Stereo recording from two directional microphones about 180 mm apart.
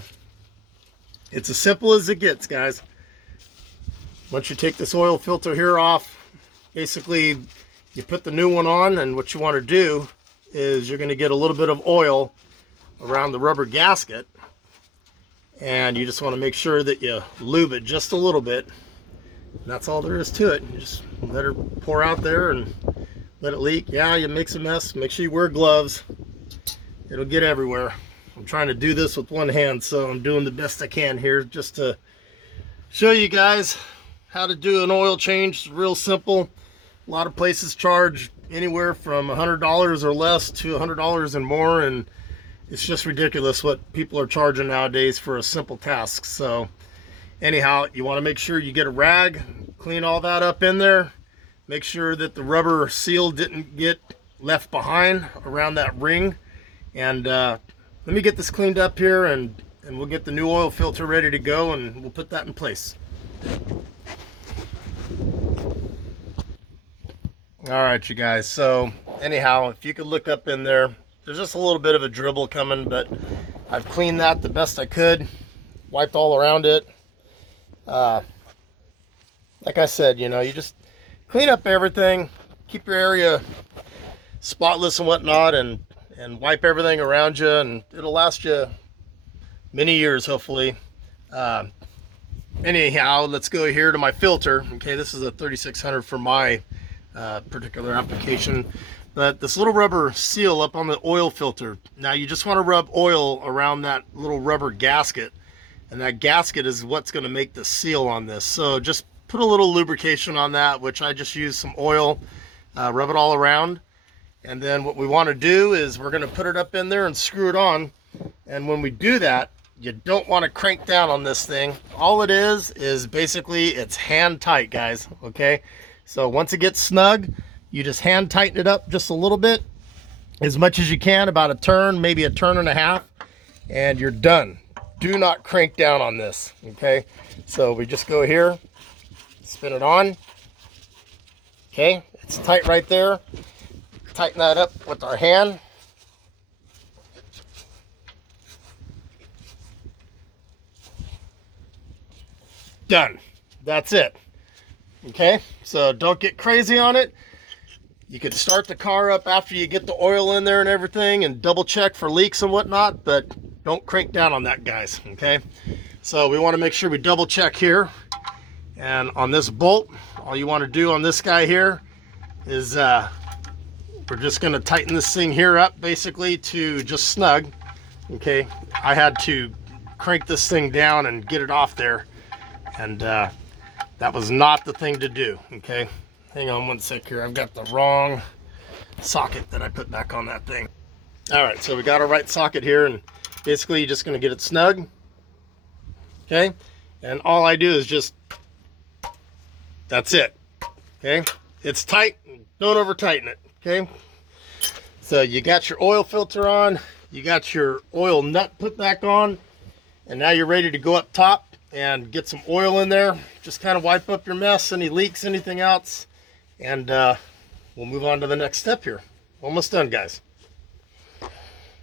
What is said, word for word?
It's as simple as it gets, guys. Once you take this oil filter here off, basically you put the new one on, and what you want to do is you're going to get a little bit of oil around the rubber gasket, and you just want to make sure that you lube it just a little bit. And that's all there is to it. You just let her pour out there and let it leak. Yeah, you make some mess. Make sure you wear gloves. It'll get everywhere. I'm trying to do this with one hand, so I'm doing the best I can here just to show you guys how to do an oil change. It's real simple. A lot of places charge anywhere from a hundred dollars or less to a hundred dollars and more, and it's just ridiculous what people are charging nowadays for a simple task. So anyhow, you want to make sure you get a rag, clean all that up in there. Make sure that the rubber seal didn't get left behind around that ring. And uh, let me get this cleaned up here, and, and we'll get the new oil filter ready to go, and we'll put that in place. All right, you guys. So anyhow, if you could look up in there, there's just a little bit of a dribble coming, but I've cleaned that the best I could, wiped all around it. Uh, like I said, you know, you just clean up everything, keep your area spotless and whatnot, and and wipe everything around you, and it'll last you many years, hopefully. Uh, anyhow, let's go here to my filter. Okay, this is a thirty-six hundred for my uh, particular application. But this little rubber seal up on the oil filter, now you just want to rub oil around that little rubber gasket, and that gasket is what's going to make the seal on this. So just put a little lubrication on that, which I just use some oil, uh, rub it all around. And then what we want to do is we're going to put it up in there and screw it on. And when we do that, you don't want to crank down on this thing. All it is is basically it's hand tight, guys. Okay, so once it gets snug, you just hand tighten it up just a little bit, as much as you can, about a turn, maybe a turn and a half, and you're done. Do not crank down on this. Okay, so we just go here, spin it on. Okay, it's tight right there. Tighten that up with our hand. Done. That's it. Okay, so don't get crazy on it. You could start the car up after you get the oil in there and everything, and double check for leaks and whatnot, but don't crank down on that, guys. Okay, so we want to make sure we double check here. And on this bolt, all you want to do on this guy here is uh we're just going to tighten this thing here up basically to just snug. Okay, I had to crank this thing down and get it off there, and uh, that was not the thing to do. Okay, hang on one sec here. I've got the wrong socket that I put back on that thing. All right, so we got our right socket here, and basically you're just going to get it snug. Okay, and all I do is just, that's it. Okay, it's tight. Don't over tighten it. Okay, so you got your oil filter on, you got your oil nut put back on, and now you're ready to go up top and get some oil in there. Just kind of wipe up your mess, any leaks, anything else, and uh, we'll move on to the next step here. Almost done, guys.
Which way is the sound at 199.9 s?
Centre (ahead or behind).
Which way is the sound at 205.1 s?
15° left (ahead or behind).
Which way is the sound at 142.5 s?
15° left (ahead or behind).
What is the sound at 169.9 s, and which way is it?
Speech, 25° right (ahead or behind).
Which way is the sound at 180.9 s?
20° right (ahead or behind).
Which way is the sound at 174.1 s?
10° right (ahead or behind).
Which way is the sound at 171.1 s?
10° right (ahead or behind).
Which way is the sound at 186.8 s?
35° left (ahead or behind).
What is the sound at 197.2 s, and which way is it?
Speech, 5° right (ahead or behind).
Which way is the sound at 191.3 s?
30° left (ahead or behind).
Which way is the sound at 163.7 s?
30° right (ahead or behind).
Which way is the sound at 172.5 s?
25° right (ahead or behind).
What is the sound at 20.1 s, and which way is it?
Speech, 15° right (ahead or behind).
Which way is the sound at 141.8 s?
5° left (ahead or behind).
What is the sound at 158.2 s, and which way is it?
Speech, 20° right (ahead or behind).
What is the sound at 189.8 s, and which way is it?
Speech, 15° left (ahead or behind).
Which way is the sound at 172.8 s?
5° right (ahead or behind).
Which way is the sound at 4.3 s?
10° right (ahead or behind).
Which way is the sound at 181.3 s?
5° right (ahead or behind).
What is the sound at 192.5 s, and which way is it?
Speech, 5° left (ahead or behind).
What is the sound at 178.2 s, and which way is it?
Speech, 5° right (ahead or behind).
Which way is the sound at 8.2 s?
10° right (ahead or behind).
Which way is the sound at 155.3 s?
20° right (ahead or behind).